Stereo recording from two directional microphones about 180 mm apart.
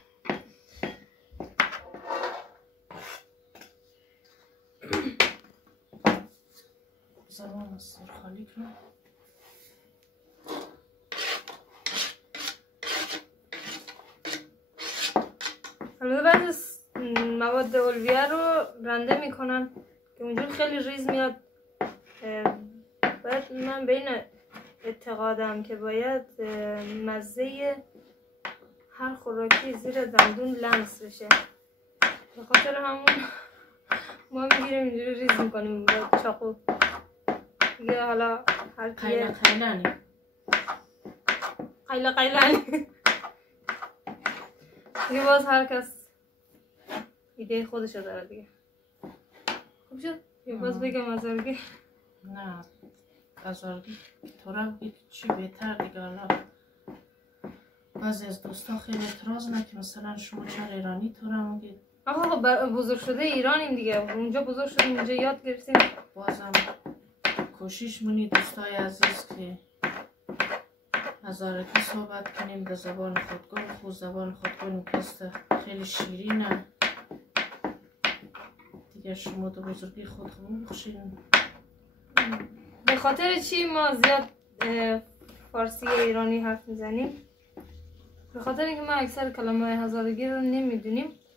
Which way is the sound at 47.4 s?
10° left (ahead or behind).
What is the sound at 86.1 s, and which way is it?
Speech, 5° left (ahead or behind).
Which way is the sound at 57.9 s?
20° right (ahead or behind).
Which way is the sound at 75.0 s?
20° right (ahead or behind).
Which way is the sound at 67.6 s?
20° right (ahead or behind).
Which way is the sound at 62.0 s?
10° left (ahead or behind).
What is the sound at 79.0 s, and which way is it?
Speech, 20° right (ahead or behind).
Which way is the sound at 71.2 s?
20° right (ahead or behind).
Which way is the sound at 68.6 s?
20° right (ahead or behind).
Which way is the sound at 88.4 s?
5° left (ahead or behind).